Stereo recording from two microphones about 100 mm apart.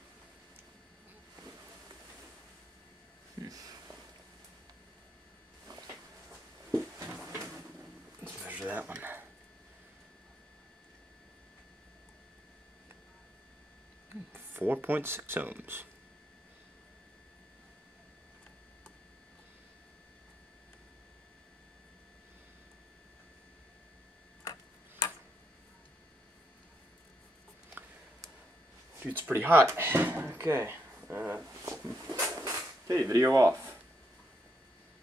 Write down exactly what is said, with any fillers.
Let's measure that one. four point six ohms. Dude, it's pretty hot. Okay. Uh, okay, video off.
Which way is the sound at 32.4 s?
30° right (ahead or behind).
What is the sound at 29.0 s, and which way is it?
Speech, 20° right (ahead or behind).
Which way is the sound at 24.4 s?
35° left (ahead or behind).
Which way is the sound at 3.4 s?
40° right (ahead or behind).